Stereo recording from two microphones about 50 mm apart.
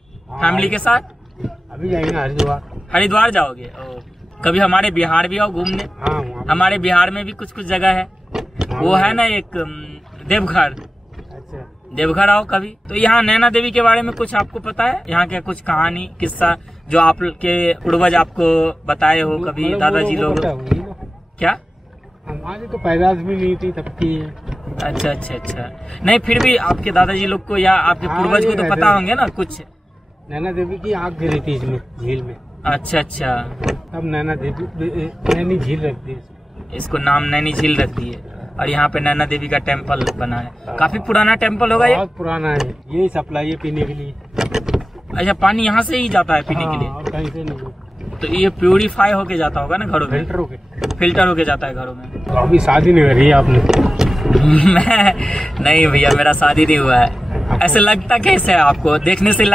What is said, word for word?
Family के साथ? अभी जाएंगे हरिद्वार। हरिद्वार जाओगे? ओ, कभी हमारे बिहार भी आओ घूमने। हाँ, हमारे बिहार में भी कुछ कुछ जगह है, वो है ना एक देवघर। अच्छा, देवघर आओ कभी। तो यहाँ नैना देवी के बारे में कुछ आपको पता है? यहाँ के कुछ कहानी किस्सा जो आपके पूर्वज आपको बताए हो कभी, दादाजी लोग? क्या हमारी तो पैदाइश भी नहीं थी तब की है। अच्छा अच्छा अच्छा, नहीं फिर भी आपके दादाजी लोग को या आपके पूर्वज को तो पता होंगे ना कुछ। नैना देवी की आग गिरी थी इसमें झील में। अच्छा अच्छा, अब नैना देवी नैनी झील रख दी, इसको नाम नैनी झील रख दी है। और यहाँ पे नैना देवी का टेम्पल बना है। काफी पुराना टेम्पल होगा ये? बहुत पुराना है, यही सप्लाई है पीने के लिए। अच्छा, पानी यहाँ से ही जाता है पीने हाँ, के लिए? और कहीं से नहीं। तो ये प्यूरिफाई होके जाता होगा ना घरों में? फिल्टर होके फिल्टर होके जाता है घरों में। तो अभी शादी नहीं करी है आपने? मैं नहीं भैया, मेरा शादी नहीं हुआ है। ऐसे लगता कैसे है आपको? देखने से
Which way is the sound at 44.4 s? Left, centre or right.
Centre.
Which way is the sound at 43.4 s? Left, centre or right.
Centre.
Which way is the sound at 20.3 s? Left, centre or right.
Centre.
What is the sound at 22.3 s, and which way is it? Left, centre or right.
Speech, centre.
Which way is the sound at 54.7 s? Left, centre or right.
Centre.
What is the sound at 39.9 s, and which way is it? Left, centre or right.
Speech, centre.